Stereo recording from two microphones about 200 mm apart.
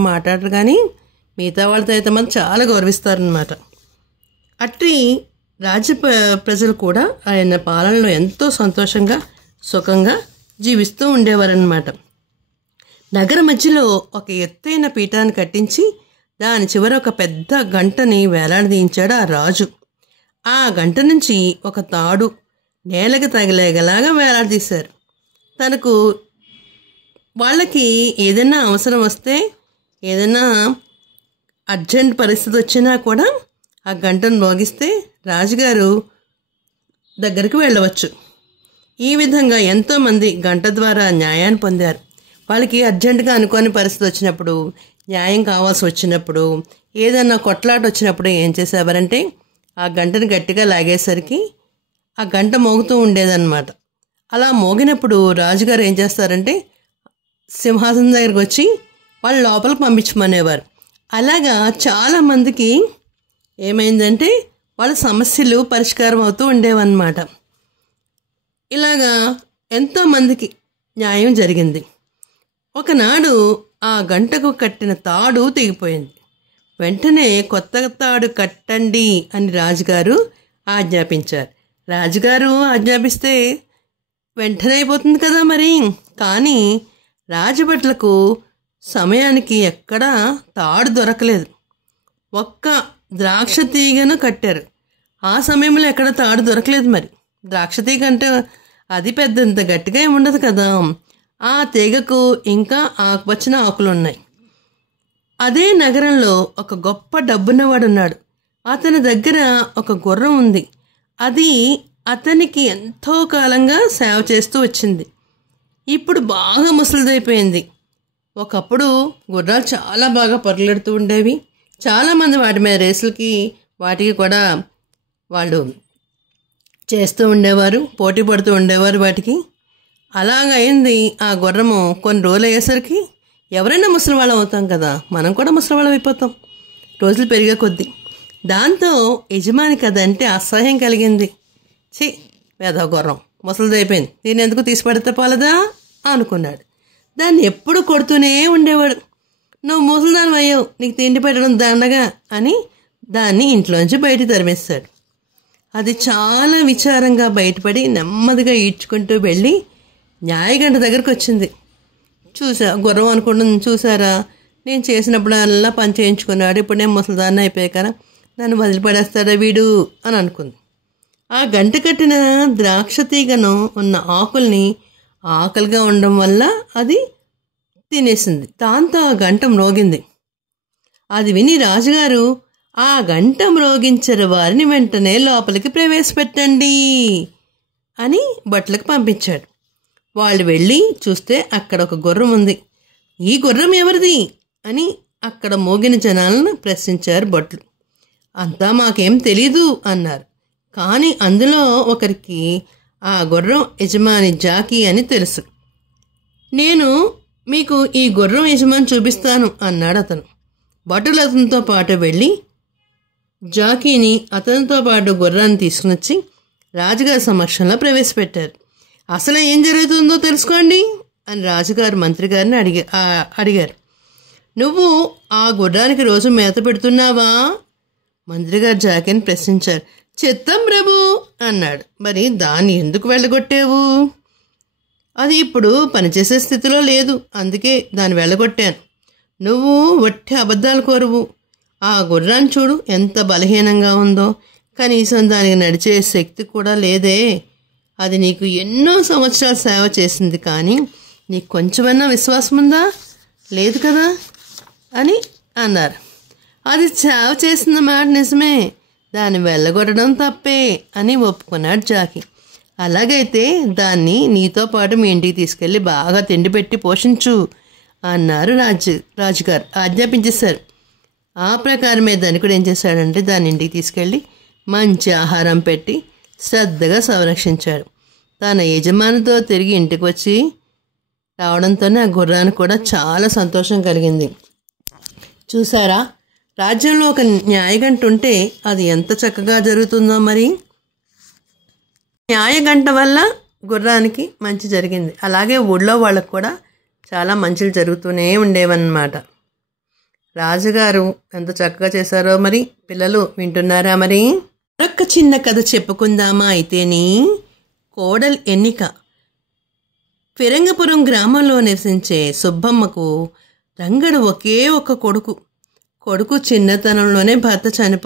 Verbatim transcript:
మాట్లాడరు కానీ మిగతా వాళ్ళతో అయితే మనం చాలా గౌరవిస్తారనమాట. అట్టి రాజ్య ప్రజలు కూడా ఆయన పాలనలో ఎంతో సంతోషంగా సుఖంగా జీవిస్తూ ఉండేవారన్నమాట. నగర మధ్యలో ఒక ఎత్తైన పీఠాన్ని కట్టించి దాని చివర ఒక పెద్ద గంటని వేలాడదీయించాడు ఆ రాజు. ఆ గంట నుంచి ఒక తాడు నేలకు తగిలేగలాగా వేలాడదీశారు. తనకు వాళ్ళకి ఏదైనా అవసరం వస్తే, ఏదైనా అర్జెంట్ పరిస్థితి వచ్చినా కూడా ఆ గంటను మోగిస్తే రాజుగారు దగ్గరికి వెళ్ళవచ్చు. ఈ విధంగా ఎంతోమంది గంట ద్వారా న్యాయాన్ని పొందారు. వాళ్ళకి అర్జెంటుగా అనుకోని పరిస్థితి వచ్చినప్పుడు, న్యాయం కావాల్సి వచ్చినప్పుడు, ఏదైనా కొట్లాట వచ్చినప్పుడు ఏం చేసేవారంటే ఆ గంటను గట్టిగా లాగేసరికి ఆ గంట మోగుతూ ఉండేదన్నమాట. అలా మోగినప్పుడు రాజుగారు ఏం చేస్తారంటే సింహాసనం దగ్గరికి వచ్చి వాళ్ళు లోపలికి పంపించమనేవారు. అలాగా చాలామందికి ఏమైందంటే వాళ్ళ సమస్యలు పరిష్కారం అవుతూ ఉండేవన్నమాట. ఇలాగా ఎంతోమందికి న్యాయం జరిగింది. ఒకనాడు ఆ గంటకు కట్టిన తాడు తెగిపోయింది. వెంటనే కొత్త తాడు కట్టండి అని రాజుగారు ఆజ్ఞాపించారు. రాజుగారు ఆజ్ఞాపిస్తే వెంటనే అయిపోతుంది కదా మరి. కానీ రాజభట్లకు సమయానికి ఎక్కడా తాడు దొరకలేదు. ఒక్క ద్రాక్ష తీగను కట్టారు. ఆ సమయంలో ఎక్కడ తాడు దొరకలేదు. మరి ద్రాక్ష తీగ అంటే అది పెద్దంత గట్టిగా ఏమి ఉండదు కదా. ఆ తీగకు ఇంకా ఆకుపచ్చిన ఆకులు ఉన్నాయి. అదే నగరంలో ఒక గొప్ప డబ్బున్నవాడు ఉన్నాడు. అతని దగ్గర ఒక గుర్రం ఉంది. అది అతనికి ఎంతో కాలంగా సేవ చేస్తూ వచ్చింది. ఇప్పుడు బాగా ముసలిదైపోయింది. ఒకప్పుడు గుర్రాలు చాలా బాగా పరుగెడుతూ ఉండేవి. చాలామంది వాటి మీద రేసులకి వాటికి కూడా వాళ్ళు చేస్తూ ఉండేవారు, పోటీ పడుతూ ఉండేవారు వాటికి. అలాగైంది ఆ గుర్రము. కొన్ని రోజులు అయ్యేసరికి ఎవరైనా ముసలివాళ్ళం అవుతాం కదా, మనం కూడా ముసలివాళ్ళం అయిపోతాం రోజులు పెరిగే కొద్దీ. దాంతో యజమానికి అదంటే అసహ్యం కలిగింది. ఛీ, వేద గుర్రం ముసలిదైపోయింది, దీన్ని ఎందుకు తీసి పడితే పోలదా అనుకున్నాడు. దాన్ని ఎప్పుడు కొడుతూనే ఉండేవాడు. నువ్వు ముసలిదానం అయ్యావు, నీకు తిండి పెట్టడం దండగా అని దాన్ని ఇంట్లోంచి బయట తరిమేస్తాడు. అది చాలా విచారంగా బయటపడి నెమ్మదిగా ఈడ్చుకుంటూ వెళ్ళి న్యాయగంట దగ్గరకు వచ్చింది. చూసా గుర్రం అనుకుంటుంది, చూసారా నేను చేసినప్పుడల్లా పని చేయించుకున్నాడు, ఇప్పుడు నేను ముసలిదాన్ని అయిపోయా కదా, నన్ను వదిలిపడేస్తాడా వీడు అని అనుకుంది. ఆ గంట కట్టిన ద్రాక్ష తీగను ఉన్న ఆకుల్ని ఆకలిగా ఉండడం వల్ల అది తినేసింది. దాంతో ఆ గంట మ్రోగింది. అది విని రాజుగారు, ఆ గంట మ్రోగించరు వారిని వెంటనే లోపలికి ప్రవేశపెట్టండి అని భటులకు పంపించాడు. వాళ్ళు వెళ్ళి చూస్తే అక్కడ ఒక గుర్రం ఉంది. ఈ గుర్రం ఎవరిది అని అక్కడ మోగిన జనాలను ప్రశ్నించారు భటులు. అంతా మాకేం తెలీదు అన్నారు. కానీ అందులో ఒకరికి ఆ గుర్రం యజమాని జాకీ అని తెలుసు. నేను మీకు ఈ గుర్రం యజమాని చూపిస్తాను అన్నాడు అతను. భటులు అతనితో పాటు వెళ్ళి జాకీని అతనితో పాటు గుర్రాన్ని తీసుకుని వచ్చి రాజుగారి సమక్షంలో ప్రవేశపెట్టారు. అసలు ఏం జరుగుతుందో తెలుసుకోండి అని రాజుగారు మంత్రి గారిని అడిగా అడిగారు నువ్వు ఆ గుర్రానికి రోజు మేత పెడుతున్నావా? మంత్రిగారు జాకీని ప్రశ్నించారు. చిత్తం ప్రభు అన్నాడు. మరి దాన్ని ఎందుకు వెళ్ళగొట్టావు? అది ఇప్పుడు పనిచేసే స్థితిలో లేదు, అందుకే దాన్ని వెళ్ళగొట్టాను. నువ్వు వట్టి అబద్ధాలు కోరువు. ఆ గుర్రాన్ని చూడు ఎంత బలహీనంగా ఉందో, కనీసం దానికి నడిచే శక్తి కూడా లేదే. అది నీకు ఎన్నో సంవత్సరాలు సేవ చేసింది, కానీ నీకు కొంచెమన్నా విశ్వాసం ఉందా? లేదు కదా అని అన్నారు. అది సేవ చేసిన మాట నిజమే, దాన్ని వెళ్ళగొట్టడం తప్పే అని ఒప్పుకున్నాడు జాకీ. అలాగైతే దాన్ని నీతో పాటు మీ ఇంటికి తీసుకెళ్ళి బాగా తిండి పెట్టి పోషించు అన్నారు రాజు రాజుగారు ఆజ్ఞాపించేశారు. ఆ ప్రకారమే ధనికుడు ఏం చేశాడంటే దాన్ని ఇంటికి తీసుకెళ్ళి మంచి ఆహారం పెట్టి శ్రద్ధగా సంరక్షించాడు. తన యజమానితో తిరిగి ఇంటికి వచ్చి రావడంతోనే ఆ గుర్రానికి కూడా చాలా సంతోషం కలిగింది. చూసారా, రాజ్యంలో ఒక న్యాయగంట ఉంటే అది ఎంత చక్కగా జరుగుతుందో. మరి న్యాయగంట వల్ల గుర్రానికి మంచి జరిగింది, అలాగే ఊళ్ళో వాళ్ళకు కూడా చాలా మంచిలు జరుగుతూనే ఉండేవన్నమాట. రాజుగారు ఎంత చక్కగా చేశారో మరి పిల్లలు వింటున్నారా? మరి మరొక చిన్న కథ చెప్పుకుందామా అయితేని. కోడలి ఎన్నిక. ఫిరంగపురం గ్రామంలో నివసించే సుబ్బమ్మకు రంగడు ఒకే ఒక్క కొడుకు. కొడుకు చిన్నతనంలోనే భర్త చనిపో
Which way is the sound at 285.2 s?
35° right (ahead or behind).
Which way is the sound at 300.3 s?
10° right (ahead or behind).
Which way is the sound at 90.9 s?
55° right (ahead or behind).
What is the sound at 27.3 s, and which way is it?
Speech, 55° right (ahead or behind).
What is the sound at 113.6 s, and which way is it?
Speech, 55° right (ahead or behind).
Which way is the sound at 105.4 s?
60° right (ahead or behind).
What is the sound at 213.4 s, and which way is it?
Speech, 50° right (ahead or behind).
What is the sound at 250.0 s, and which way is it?
A woman's voice, 55° right (ahead or behind).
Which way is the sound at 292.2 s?
Centre (ahead or behind).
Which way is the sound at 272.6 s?
55° right (ahead or behind).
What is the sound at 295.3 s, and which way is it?
Speech, 10° right (ahead or behind).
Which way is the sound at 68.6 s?
55° right (ahead or behind).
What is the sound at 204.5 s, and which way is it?
Speech, 50° right (ahead or behind).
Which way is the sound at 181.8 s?
50° right (ahead or behind).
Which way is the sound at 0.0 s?
50° right (ahead or behind).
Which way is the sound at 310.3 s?
55° right (ahead or behind).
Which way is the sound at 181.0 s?
50° right (ahead or behind).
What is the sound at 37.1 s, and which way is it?
Speech, 50° right (ahead or behind).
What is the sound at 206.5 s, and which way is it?
Speech, 55° right (ahead or behind).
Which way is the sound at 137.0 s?
55° right (ahead or behind).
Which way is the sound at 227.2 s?
50° right (ahead or behind).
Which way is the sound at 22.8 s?
55° right (ahead or behind).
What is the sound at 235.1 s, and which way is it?
Speech, 55° right (ahead or behind).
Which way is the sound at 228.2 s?
55° right (ahead or behind).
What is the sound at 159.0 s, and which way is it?
Speech, 45° right (ahead or behind).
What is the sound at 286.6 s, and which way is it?
Speech, 40° right (ahead or behind).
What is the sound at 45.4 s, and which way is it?
Speech, 55° right (ahead or behind).